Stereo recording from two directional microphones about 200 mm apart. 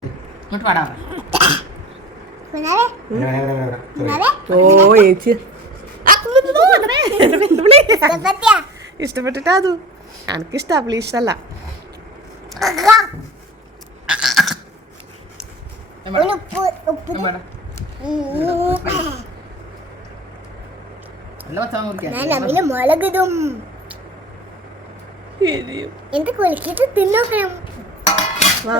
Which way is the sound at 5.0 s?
50° right (ahead or behind).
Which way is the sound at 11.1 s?
15° right (ahead or behind).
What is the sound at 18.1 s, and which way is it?
A woman's voice, 5° right (ahead or behind).